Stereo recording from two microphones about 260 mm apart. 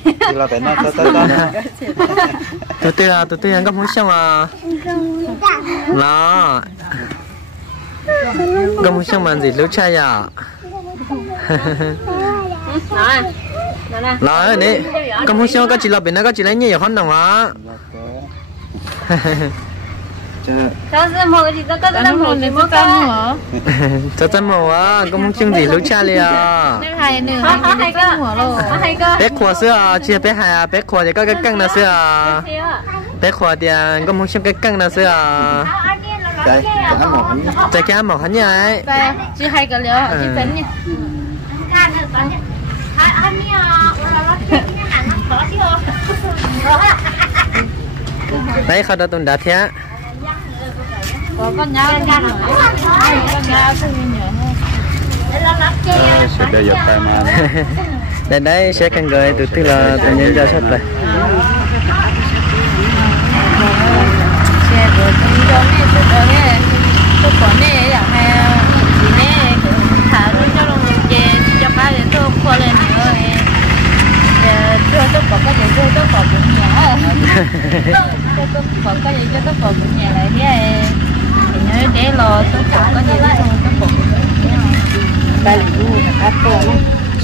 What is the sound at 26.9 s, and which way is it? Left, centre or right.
Speech, centre.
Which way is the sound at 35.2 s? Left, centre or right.
Left.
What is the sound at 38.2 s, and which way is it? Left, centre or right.
Speech, centre.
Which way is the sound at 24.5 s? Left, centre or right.
Left.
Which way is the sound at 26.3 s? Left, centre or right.
Left.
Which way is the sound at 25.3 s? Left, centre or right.
Centre.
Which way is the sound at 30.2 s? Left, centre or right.
Centre.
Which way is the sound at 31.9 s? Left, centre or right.
Left.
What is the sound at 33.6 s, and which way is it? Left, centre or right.
Speech, centre.